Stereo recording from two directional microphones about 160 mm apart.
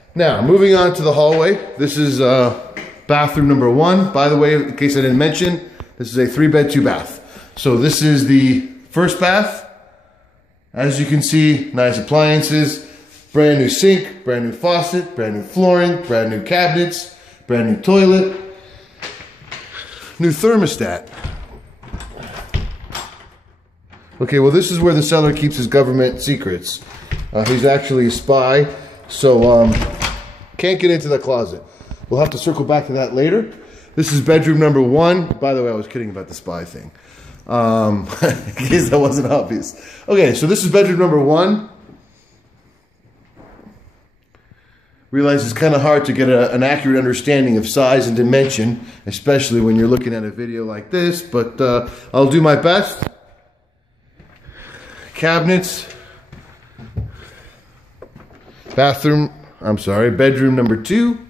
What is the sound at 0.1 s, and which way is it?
A man's voice, centre (ahead or behind).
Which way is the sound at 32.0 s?
25° left (ahead or behind).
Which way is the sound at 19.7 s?
10° right (ahead or behind).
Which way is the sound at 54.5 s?
15° right (ahead or behind).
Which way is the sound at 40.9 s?
5° right (ahead or behind).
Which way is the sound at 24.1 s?
15° right (ahead or behind).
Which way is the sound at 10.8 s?
5° right (ahead or behind).